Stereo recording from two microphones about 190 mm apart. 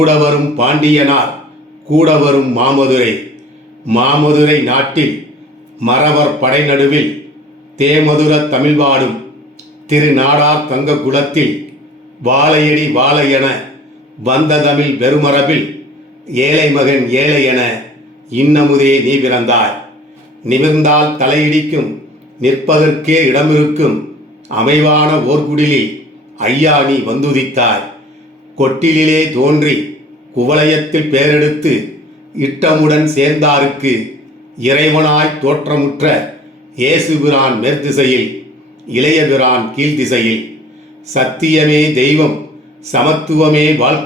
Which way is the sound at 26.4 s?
40° right (ahead or behind).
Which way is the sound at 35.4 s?
35° right (ahead or behind).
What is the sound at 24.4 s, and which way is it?
A man's voice, 35° right (ahead or behind).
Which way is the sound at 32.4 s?
35° right (ahead or behind).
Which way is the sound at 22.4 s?
35° right (ahead or behind).